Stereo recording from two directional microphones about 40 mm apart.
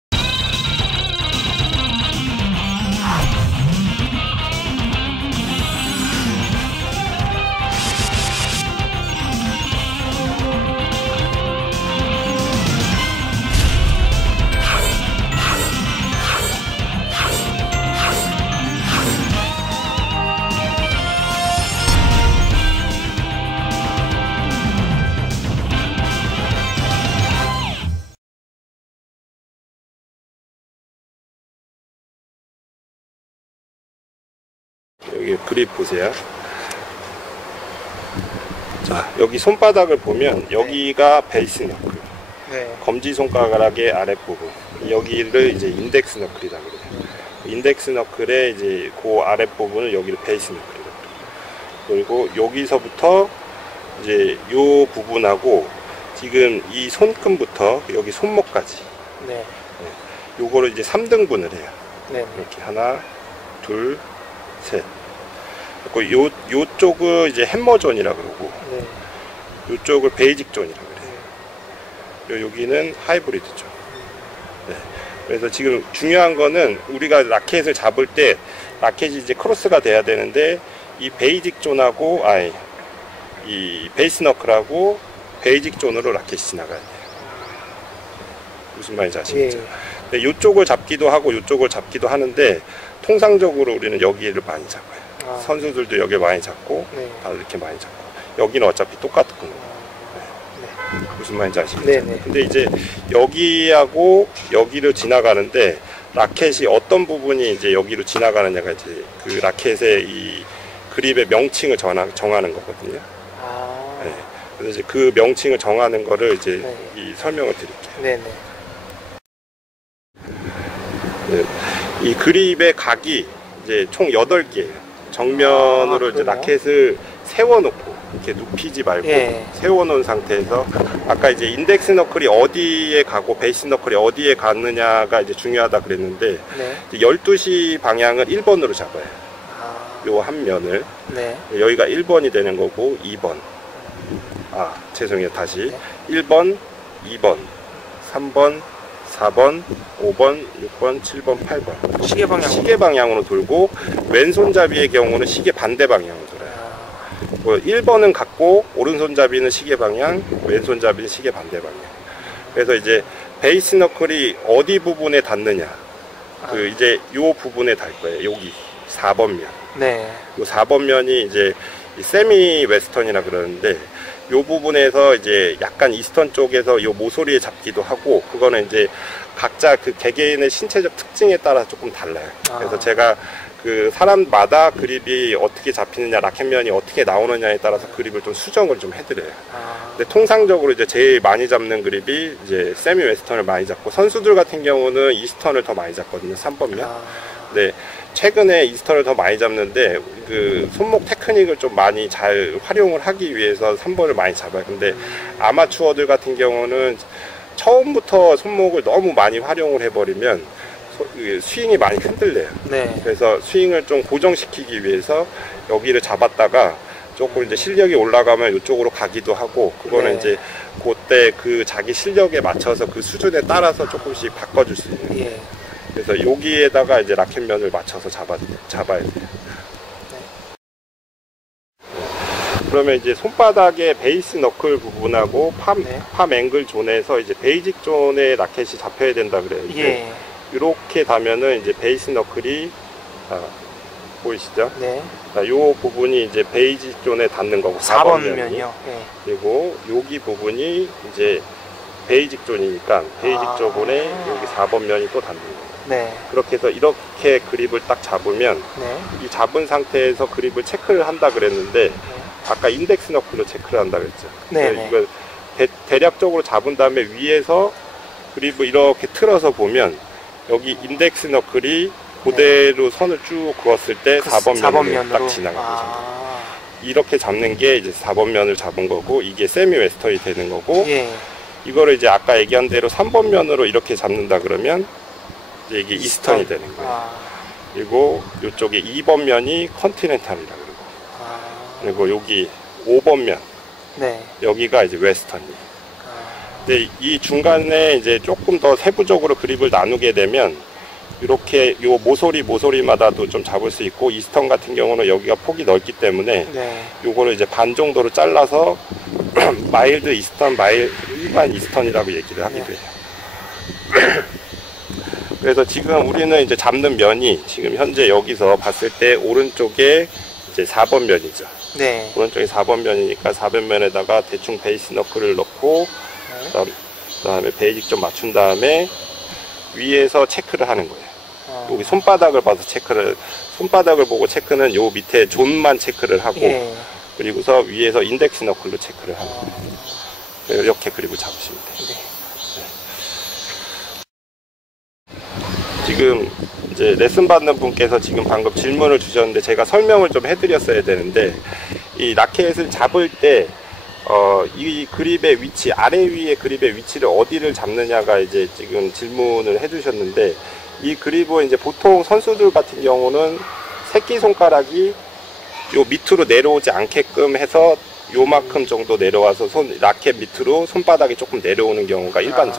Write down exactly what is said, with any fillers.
여기 그립 보세요. 자, 여기 손바닥을 보면 여기가 베이스 너클, 네. 검지손가락의 아랫부분, 여기를 이제 인덱스 너클이라 그래요. 인덱스 너클의 이제 그 아랫부분을 여기를 베이스 너클이라고 그래요. 그리고 여기서부터 이제 요 부분하고 지금 이 손금부터 여기 손목까지, 네. 네. 요거를 이제 삼 등분을 해요. 네. 이렇게 하나, 둘, 셋. 요, 요쪽을 이제 햄머존이라 그러고, 네. 요쪽을 베이직 존이라 그래요. 요, 여기는 하이브리드 존. 네. 그래서 지금 중요한 거는 우리가 라켓을 잡을 때 라켓이 이제 크로스가 돼야 되는데, 이 베이직 존하고, 아니, 이 베이스 너클하고 베이직 존으로 라켓이 지나가야 돼요. 무슨 말인지 아시겠죠? 예. 네, 요쪽을 잡기도 하고 요쪽을 잡기도 하는데, 통상적으로 우리는 여기를 많이 잡아요. 아. 선수들도 여기 많이 잡고, 네. 다 이렇게 많이 잡고, 여기는 어차피 똑같은 거예요. 네. 네. 무슨 말인지 아시겠죠? 네, 네. 근데 이제 여기하고 여기로 지나가는데, 라켓이 어떤 부분이 이제 여기로 지나가느냐가 이제 그 라켓의 이 그립의 명칭을 정하, 정하는 거거든요. 아. 네. 그래서 이제 그 명칭을 정하는 거를 이제 네. 이 설명을 드릴게요. 네, 네. 네. 이 그립의 각이 이제 총 여덟 개예요. 정면으로 아, 이제 라켓을 세워놓고, 이렇게 눕히지 말고, 예. 세워놓은 상태에서, 아까 이제 인덱스 너클이 어디에 가고 베이스 너클이 어디에 가느냐가 이제 중요하다 그랬는데, 네. 열두 시 방향을 일 번으로 잡아요. 아. 요 한 면을. 네. 여기가 일 번이 되는 거고, 이 번. 아, 죄송해요. 다시. 네. 일 번, 이 번, 삼 번, 사 번, 오 번, 육 번, 칠 번, 팔 번. 시계 방향. 시계 방향으로 돌고, 왼손잡이의 경우는 시계 반대 방향으로 돌아요. 아. 뭐 일 번은 같고, 오른손잡이는 시계 방향, 왼손잡이는 시계 반대 방향. 그래서 이제 베이스 너클이 어디 부분에 닿느냐. 아. 그 이제 요 부분에 닿을 거예요. 여기 사 번 면. 네. 요 사 번 면이 이제 세미 웨스턴이라 그러는데, 요 부분에서 이제 약간 이스턴 쪽에서 요 모서리에 잡기도 하고, 그거는 이제 각자 그 개개인의 신체적 특징에 따라 조금 달라요. 아. 그래서 제가 그 사람마다 그립이 어떻게 잡히느냐, 라켓면이 어떻게 나오느냐에 따라서 그립을 좀 수정을 좀 해드려요. 근데 통상적으로 이제 제일 많이 잡는 그립이 이제 세미 웨스턴을 많이 잡고, 선수들 같은 경우는 이스턴을 더 많이 잡거든요, 삼 번면. 네, 최근에 이스턴을 더 많이 잡는데 그 손목 테크닉을 좀 많이 잘 활용을 하기 위해서 삼 번을 많이 잡아요. 근데 아마추어들 같은 경우는 처음부터 손목을 너무 많이 활용을 해버리면 스윙이 많이 흔들려요. 네. 그래서 스윙을 좀 고정시키기 위해서 여기를 잡았다가 조금 이제 실력이 올라가면 이쪽으로 가기도 하고, 그거는 네. 이제 그때 그 자기 실력에 맞춰서 그 수준에 따라서 조금씩 바꿔줄 수 있는. 예. 그래서 여기에다가 이제 라켓면을 맞춰서 잡아, 잡아야 돼요. 네. 그러면 이제 손바닥의 베이스 너클 부분하고 팜, 네. 팜 앵글 존에서 이제 베이직 존에 라켓이 잡혀야 된다 그래요. 예. 이렇게 다면은 이제 베이스 너클이, 아, 보이시죠? 네. 자, 요 부분이 이제 베이직 존에 닿는 거고, 사 번면이요. 네. 그리고 여기 부분이 이제 베이직 존이니까 베이직 아 존에 여기 사 번면이 또 닿는 거예요. 네. 그렇게 해서 이렇게 그립을 딱 잡으면, 네. 이 잡은 상태에서 그립을 체크를 한다 그랬는데, 네. 아까 인덱스 너클로 체크를 한다 그랬죠. 네. 이걸 대, 대략적으로 잡은 다음에 위에서 그립을 이렇게 틀어서 보면 여기 인덱스 너클이 그대로 네. 선을 쭉 그었을 때 그 사 번면으로 딱 지나가는 거죠. 아 이렇게 잡는 게 이제 사 번면을 잡은 거고, 이게 세미 웨스턴이 되는 거고, 예. 이거를 이제 아까 얘기한 대로 삼 번면으로 이렇게 잡는다 그러면 이제 이게 이스턴이, 이스턴. 되는 거예요. 아 그리고 이쪽에 이 번면이 컨티넨탈이라 그러고, 아 그리고 여기 오 번면, 네. 여기가 이제 웨스턴이에요. 아 근데 이 중간에 이제 조금 더 세부적으로 그립을 나누게 되면 이렇게 요 모서리 모서리마다도 좀 잡을 수 있고, 이스턴 같은 경우는 여기가 폭이 넓기 때문에 네. 요거를 이제 반 정도로 잘라서 마일드 이스턴, 마일 일반 이스턴이라고 얘기를 하기도 해요. 네. 그래서 지금 우리는 이제 잡는 면이 지금 현재 여기서 봤을 때 오른쪽에 이제 사 번면이죠. 네. 오른쪽에 사 번면이니까 사 번면에다가 대충 베이스 너클을 넣고, 네. 그다음, 그다음에 베이직 좀 맞춘 다음에 위에서 체크를 하는 거예요. 어. 여기 손바닥을 봐서 체크를, 손바닥을 보고 체크는 요 밑에 존만 체크를 하고, 예. 그리고서 위에서 인덱스 너클로 체크를 하는 거예요. 어. 이렇게 그립을 잡으시면 돼요. 네. 네. 지금 이제 레슨 받는 분께서 지금 방금 질문을 주셨는데 제가 설명을 좀 해드렸어야 되는데, 이 라켓을 잡을 때 어, 이 그립의 위치, 아래 위에 그립의 위치를 어디를 잡느냐가 이제 지금 질문을 해주셨는데, 이 그립은 이제 보통 선수들 같은 경우는 새끼손가락이 요 밑으로 내려오지 않게끔 해서 요만큼 정도 내려와서 손, 라켓 밑으로 손바닥이 조금 내려오는 경우가 일반적.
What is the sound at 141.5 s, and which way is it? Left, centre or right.
Speech, right.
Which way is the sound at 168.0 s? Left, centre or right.
Centre.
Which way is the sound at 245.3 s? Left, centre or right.
Right.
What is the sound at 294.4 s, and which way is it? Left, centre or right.
Speech, right.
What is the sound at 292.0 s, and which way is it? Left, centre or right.
Speech, right.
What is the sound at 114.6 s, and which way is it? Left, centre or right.
Speech, right.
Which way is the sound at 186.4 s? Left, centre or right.
Right.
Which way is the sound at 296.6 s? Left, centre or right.
Right.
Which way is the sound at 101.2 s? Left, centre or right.
Right.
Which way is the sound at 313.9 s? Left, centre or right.
Right.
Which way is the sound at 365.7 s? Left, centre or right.
Right.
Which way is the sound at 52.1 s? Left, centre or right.
Centre.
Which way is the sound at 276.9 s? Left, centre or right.
Right.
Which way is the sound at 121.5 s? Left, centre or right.
Right.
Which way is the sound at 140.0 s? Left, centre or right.
Right.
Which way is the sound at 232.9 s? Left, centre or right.
Right.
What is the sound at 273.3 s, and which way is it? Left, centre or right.
Speech, right.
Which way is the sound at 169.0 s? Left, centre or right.
Right.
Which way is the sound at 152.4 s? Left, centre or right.
Right.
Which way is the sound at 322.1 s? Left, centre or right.
Right.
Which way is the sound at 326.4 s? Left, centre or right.
Right.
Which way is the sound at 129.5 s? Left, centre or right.
Right.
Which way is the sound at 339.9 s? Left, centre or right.
Right.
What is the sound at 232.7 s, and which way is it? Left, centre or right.
Speech, right.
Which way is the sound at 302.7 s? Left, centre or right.
Right.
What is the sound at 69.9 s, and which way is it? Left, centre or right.
Speech, right.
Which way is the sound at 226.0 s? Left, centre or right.
Right.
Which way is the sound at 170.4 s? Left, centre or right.
Right.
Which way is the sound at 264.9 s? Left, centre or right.
Centre.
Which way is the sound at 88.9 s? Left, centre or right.
Right.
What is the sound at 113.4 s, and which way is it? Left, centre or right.
Vehicle, left.